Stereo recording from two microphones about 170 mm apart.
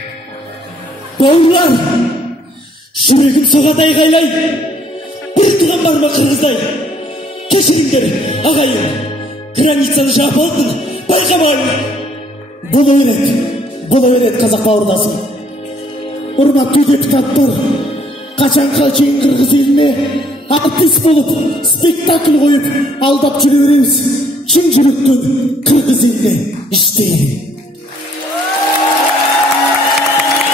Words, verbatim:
Бауырлар, жүрегім соғады айғайлай, бір туған бар ма қырғыздай? Кешіріңдер, ағайын, границаны жапылдың, байқамайын. Бұл өрет, бұл өрет қазақ бауырласым. Урматтуу депутаттар, қачанға чейин қырғыз еліне артист болып, спектакль қойып, алдап жүре береміз. Шын жүректен қырғыз еліне іштейін.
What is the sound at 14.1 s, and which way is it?
A man's voice, 30° left (ahead or behind).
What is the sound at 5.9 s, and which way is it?
A man's voice, 30° left (ahead or behind).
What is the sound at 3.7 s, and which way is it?
A man's voice, 35° left (ahead or behind).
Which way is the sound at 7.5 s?
35° left (ahead or behind).